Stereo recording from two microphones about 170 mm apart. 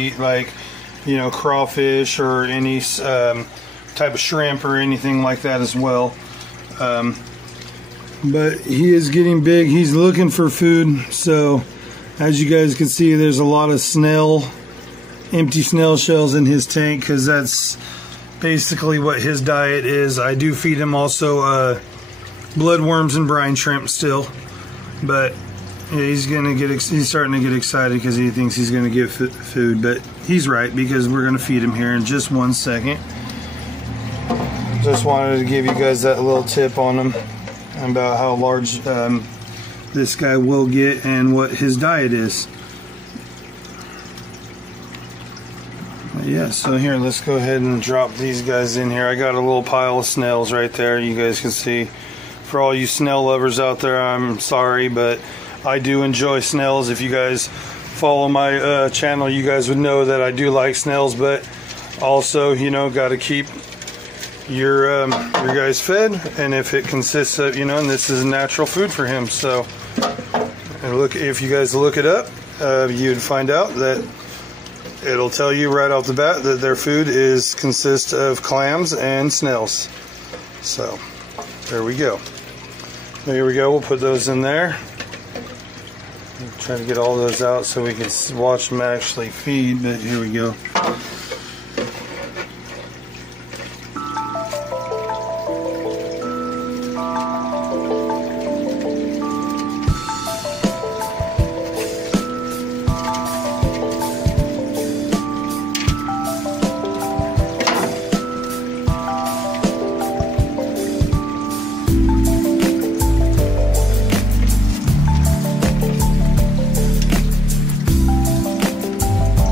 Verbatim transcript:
eat like, you know, crawfish or any um, type of shrimp or anything like that as well. Um, but he is getting big. He's looking for food. So as you guys can see, there's a lot of snail, empty snail shells in his tank, because that's basically what his diet is. I do feed him also uh, bloodworms and brine shrimp still, but yeah, he's gonna get he's starting to get excited because he thinks he's gonna get food. But he's right, because we're gonna feed him here in just one second. Just wanted to give you guys that little tip on him about how large um, this guy will get and what his diet is. Yeah, so here, let's go ahead and drop these guys in here. I got a little pile of snails right there, you guys can see. For all you snail lovers out there, I'm sorry, but I do enjoy snails. If you guys follow my uh, channel, you guys would know that I do like snails, but also, you know, got to keep your um, your guys fed, and if it consists of, you know, and this is natural food for him. So, and look, if you guys look it up, uh, you'd find out that it'll tell you right off the bat that their food is consists of clams and snails. So there we go. There we go. We'll put those in there. We'll try to get all those out so we can watch them actually feed. But here we go.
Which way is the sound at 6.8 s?
Centre (ahead or behind).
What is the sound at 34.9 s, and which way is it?
Speech, 5° left (ahead or behind).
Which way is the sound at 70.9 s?
10° right (ahead or behind).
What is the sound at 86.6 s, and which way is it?
Speech, 10° right (ahead or behind).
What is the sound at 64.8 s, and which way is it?
Speech, centre (ahead or behind).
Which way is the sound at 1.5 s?
5° left (ahead or behind).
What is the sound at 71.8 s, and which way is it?
Speech, 10° right (ahead or behind).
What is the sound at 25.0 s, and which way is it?
Speech, 5° left (ahead or behind).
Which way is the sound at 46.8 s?
10° left (ahead or behind).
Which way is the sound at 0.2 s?
10° left (ahead or behind).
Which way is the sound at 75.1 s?
15° right (ahead or behind).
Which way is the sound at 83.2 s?
10° right (ahead or behind).